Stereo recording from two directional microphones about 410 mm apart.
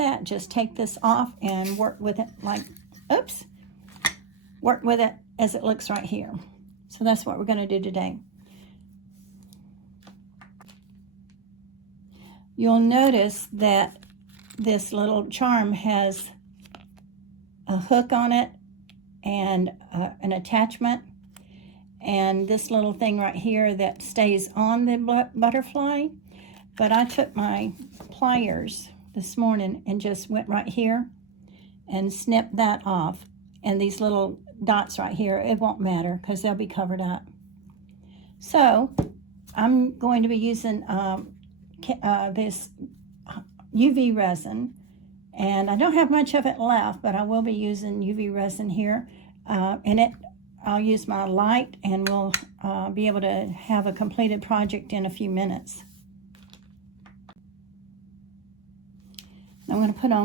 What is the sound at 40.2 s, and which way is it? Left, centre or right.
A woman's voice, centre.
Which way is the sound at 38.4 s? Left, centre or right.
Centre.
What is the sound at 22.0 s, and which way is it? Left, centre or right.
A woman's voice, centre.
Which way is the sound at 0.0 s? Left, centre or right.
Centre.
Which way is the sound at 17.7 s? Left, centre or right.
Centre.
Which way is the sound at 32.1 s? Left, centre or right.
Centre.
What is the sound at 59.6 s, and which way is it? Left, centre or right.
Speech, centre.